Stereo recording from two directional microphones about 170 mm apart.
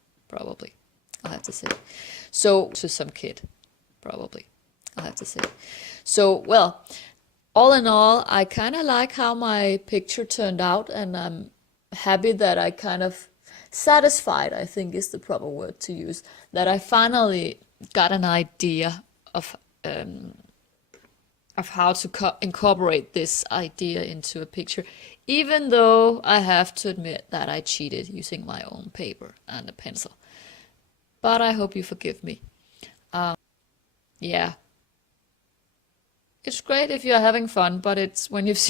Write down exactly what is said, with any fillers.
Probably. I'll have to say. So, to some kid. Probably. I'll have to say. So, well, all in all, I kind of like how my picture turned out, and I'm happy that I kind of satisfied, I think is the proper word to use, that I finally got an idea of um, of how to co incorporate this idea into a picture, even though I have to admit that I cheated using my own paper and a pencil. But I hope you forgive me. Um, yeah. It's great if you're having fun, but it's when you've seen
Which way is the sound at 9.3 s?
25° left (ahead or behind).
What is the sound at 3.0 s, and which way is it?
A woman's voice, 35° left (ahead or behind).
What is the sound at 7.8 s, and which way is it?
Speech, 40° left (ahead or behind).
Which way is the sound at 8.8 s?
30° left (ahead or behind).